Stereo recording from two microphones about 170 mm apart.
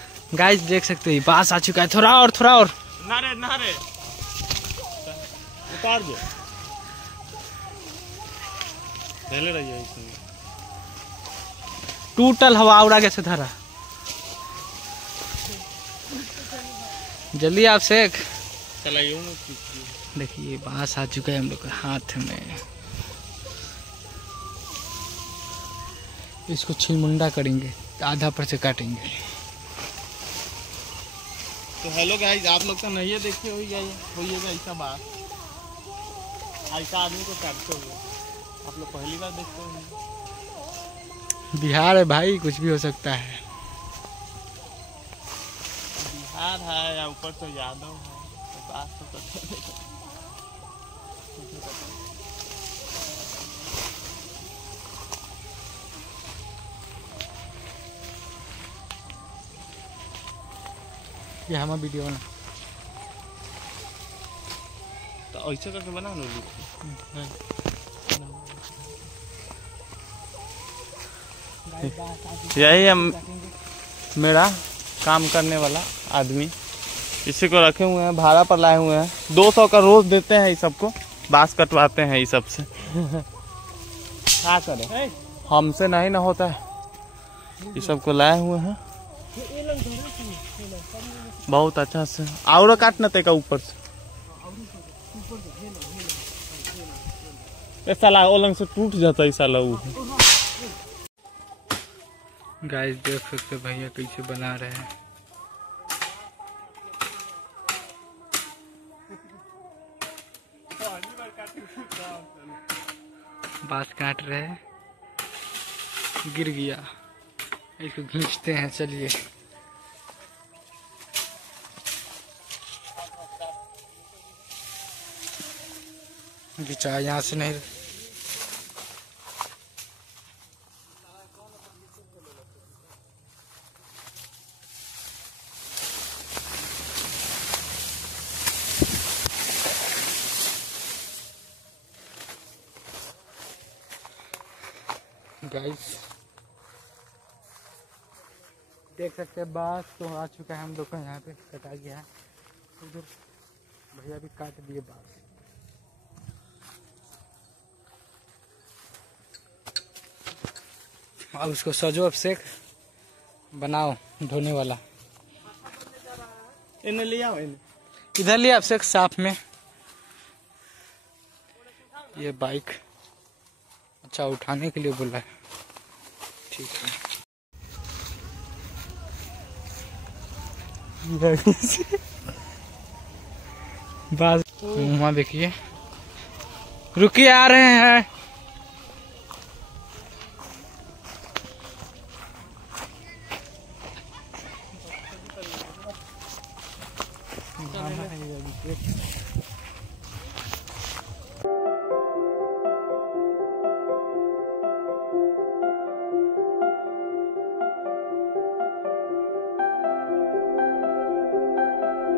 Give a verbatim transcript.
Guys देख सकते हैं पास आ चुका है, थोड़ा और थोड़ा और नारे नारे उतार दो, पहले रहिए इसमें टोटल हवा उड़ा कैसे धरा। जल्दी आप शेख चलाइए। देखिए बांस आ चुका है हम लोग के हाथ में, इसको छिलमुंडा करेंगे, आधा पर से काटेंगे। तो हेलो गाइस, आप लोग तो नहीं देखे होइएगा होइएगा ऐसा बात, ऐसा आदमी को काटते हुए आप लोग पहली बार देखते होंगे। बिहार है भाई, कुछ भी हो सकता है। बिहार है या ऊपर तो यादव है, तो बात तो करते हैं। ये हमारा वीडियो ना तो ऐसे करके बना लो। यही है मेरा काम करने वाला आदमी, इसी को रखे हुए हैं, भाड़ा पर लाए हुए हैं। दो सौ का रोज देते हैं, इस सबको बांस कटवाते हैं, इस सब से क्या करें, हमसे नहीं ना होता है। इस सबको लाए हुए हैं बहुत अच्छा से। और काटना तेका ऊपर से साला ओलंग से टूट जाता है साला। वो गाइस देख सकते भैया कैसे बना रहे हैं। बांस काट रहे हैं, गिर गया, इसको खींचते हैं। चलिए घिचा, यहाँ से नहीं गाइस देख सकते हैं। बांस तो आ चुका है हम लोग का, यहाँ पे कटा गया है। उधर भैया भी काट दिए बांस। अब उसको सजो, अब सेक बनाओ धोने वाला। इन्हें लिया इधर लिया अब सेक साफ में। ये बाइक अच्छा उठाने के लिए बोला है, ठीक है। बास वहाँ देखिए, रुकिए आ रहे हैं।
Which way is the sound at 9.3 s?
65° left (ahead or behind).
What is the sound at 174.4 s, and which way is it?
Speech, 15° left (ahead or behind).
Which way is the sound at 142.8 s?
15° right (ahead or behind).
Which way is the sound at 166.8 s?
50° right (ahead or behind).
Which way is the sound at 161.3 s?
15° left (ahead or behind).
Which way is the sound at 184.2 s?
15° left (ahead or behind).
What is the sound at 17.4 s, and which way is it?
Speech, centre (ahead or behind).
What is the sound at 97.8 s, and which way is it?
A man's voice, 40° left (ahead or behind).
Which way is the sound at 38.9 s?
10° right (ahead or behind).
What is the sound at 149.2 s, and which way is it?
Speech, centre (ahead or behind).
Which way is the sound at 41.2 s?
5° left (ahead or behind).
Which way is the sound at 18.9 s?
65° left (ahead or behind).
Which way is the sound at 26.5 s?
30° left (ahead or behind).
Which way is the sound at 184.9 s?
5° left (ahead or behind).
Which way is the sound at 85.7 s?
15° left (ahead or behind).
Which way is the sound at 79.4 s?
Centre (ahead or behind).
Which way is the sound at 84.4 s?
30° left (ahead or behind).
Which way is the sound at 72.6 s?
10° left (ahead or behind).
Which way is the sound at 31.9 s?
50° left (ahead or behind).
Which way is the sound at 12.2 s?
25° left (ahead or behind).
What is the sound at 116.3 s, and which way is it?
Speech, 15° left (ahead or behind).